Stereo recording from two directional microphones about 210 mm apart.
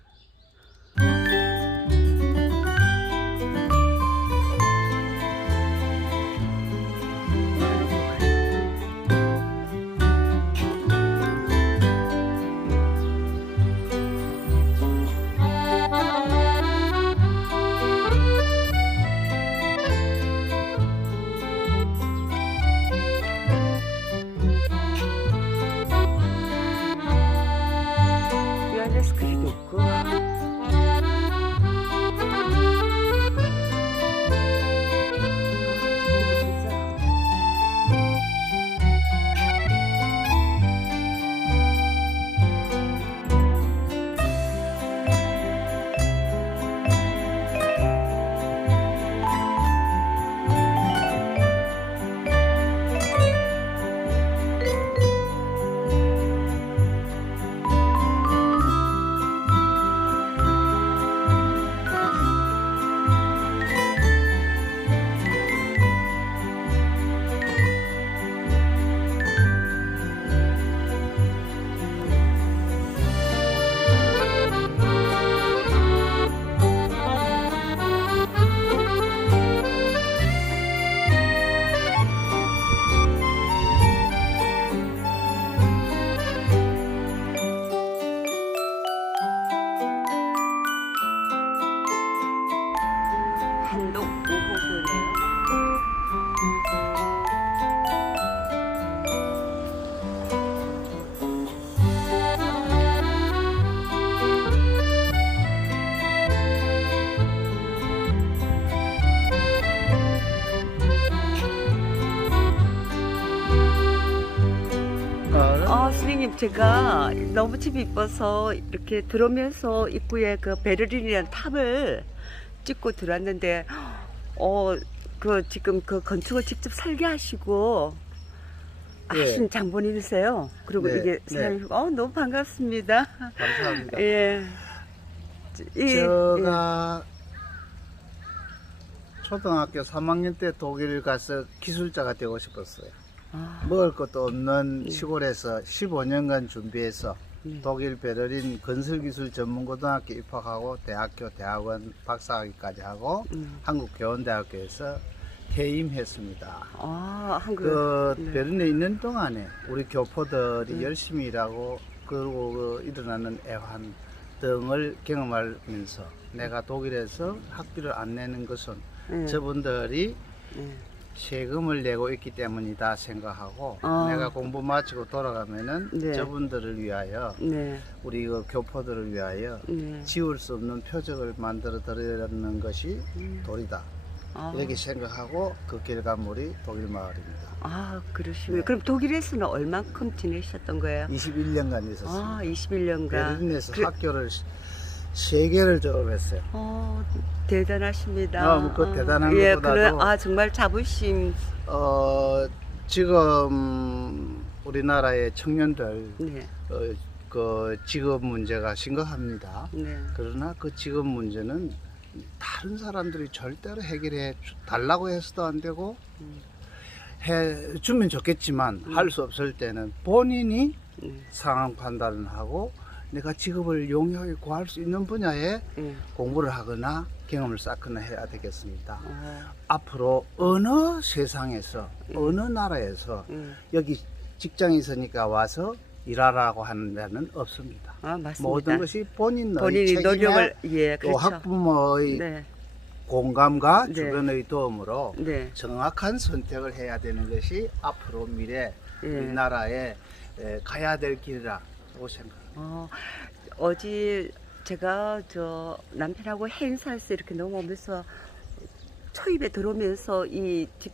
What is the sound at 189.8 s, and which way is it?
Speech, 5° left (ahead or behind).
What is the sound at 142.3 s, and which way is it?
Speech, 15° left (ahead or behind).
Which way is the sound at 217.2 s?
10° left (ahead or behind).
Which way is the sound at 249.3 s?
5° right (ahead or behind).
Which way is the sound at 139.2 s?
10° left (ahead or behind).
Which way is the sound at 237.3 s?
10° left (ahead or behind).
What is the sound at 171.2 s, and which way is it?
Speech, 5° left (ahead or behind).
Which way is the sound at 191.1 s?
15° left (ahead or behind).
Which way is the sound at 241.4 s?
15° left (ahead or behind).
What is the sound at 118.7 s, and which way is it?
Speech, 5° right (ahead or behind).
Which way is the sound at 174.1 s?
5° left (ahead or behind).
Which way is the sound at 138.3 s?
50° left (ahead or behind).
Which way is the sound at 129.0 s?
5° left (ahead or behind).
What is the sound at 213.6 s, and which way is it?
Speech, 5° left (ahead or behind).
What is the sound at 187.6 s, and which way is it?
Speech, 5° left (ahead or behind).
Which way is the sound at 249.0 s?
10° left (ahead or behind).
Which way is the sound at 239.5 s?
Centre (ahead or behind).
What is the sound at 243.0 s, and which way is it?
Speech, 15° left (ahead or behind).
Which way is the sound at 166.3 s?
5° left (ahead or behind).